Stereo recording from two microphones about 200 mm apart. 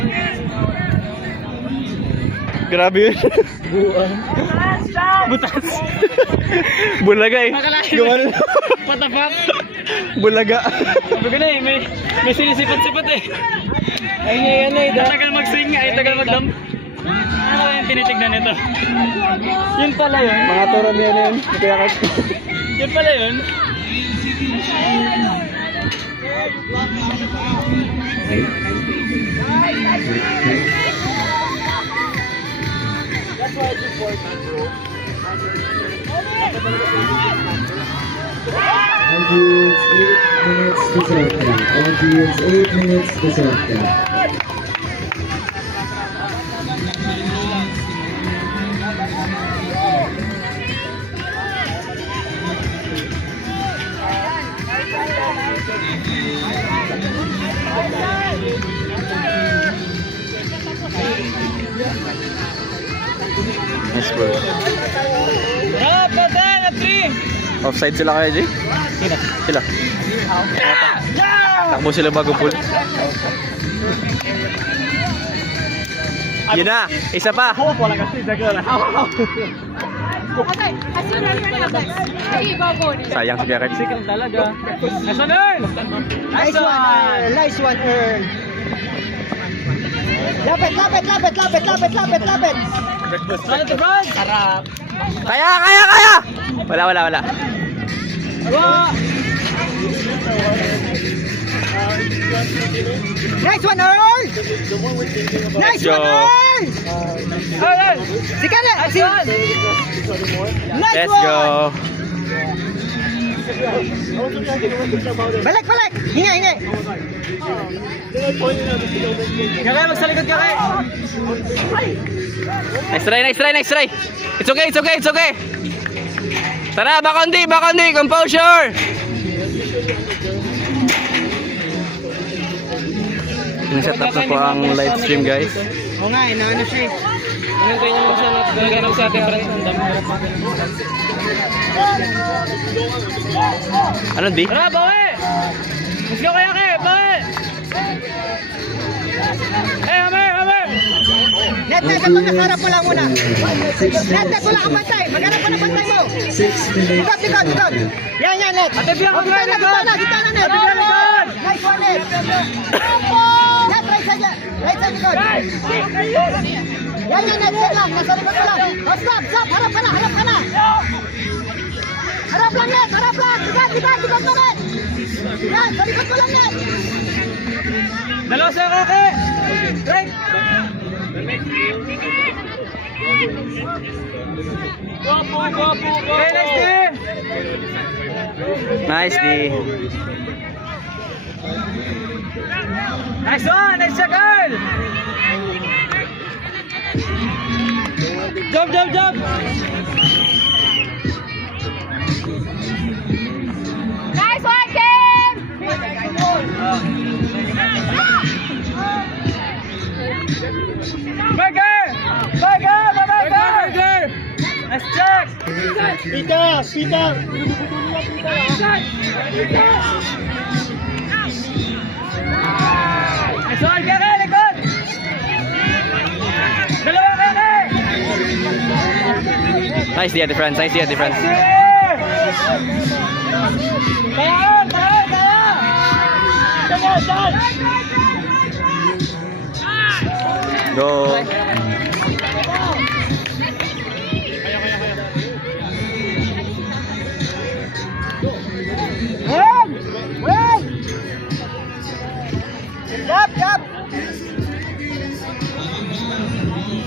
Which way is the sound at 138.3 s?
25° right (ahead or behind).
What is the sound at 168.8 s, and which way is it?
Speech, 55° left (ahead or behind).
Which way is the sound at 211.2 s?
45° left (ahead or behind).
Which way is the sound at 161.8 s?
55° left (ahead or behind).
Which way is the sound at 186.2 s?
55° left (ahead or behind).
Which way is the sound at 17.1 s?
50° left (ahead or behind).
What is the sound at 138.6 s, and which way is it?
Speech, 55° right (ahead or behind).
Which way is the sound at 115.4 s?
60° right (ahead or behind).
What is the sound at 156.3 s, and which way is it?
Speech, 55° left (ahead or behind).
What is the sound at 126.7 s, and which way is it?
A man's voice, 5° right (ahead or behind).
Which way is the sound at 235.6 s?
55° left (ahead or behind).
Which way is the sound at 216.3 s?
40° left (ahead or behind).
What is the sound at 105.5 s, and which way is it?
Speech, 55° left (ahead or behind).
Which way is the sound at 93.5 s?
50° left (ahead or behind).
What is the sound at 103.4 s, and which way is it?
Speech, 55° left (ahead or behind).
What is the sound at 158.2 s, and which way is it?
Speech, 40° right (ahead or behind).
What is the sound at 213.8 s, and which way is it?
Music, 45° right (ahead or behind).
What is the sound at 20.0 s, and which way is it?
Speech, 30° left (ahead or behind).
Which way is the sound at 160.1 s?
55° left (ahead or behind).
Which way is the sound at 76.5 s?
15° right (ahead or behind).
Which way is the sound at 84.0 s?
55° left (ahead or behind).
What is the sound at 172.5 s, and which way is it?
Speech, 55° left (ahead or behind).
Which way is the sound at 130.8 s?
35° right (ahead or behind).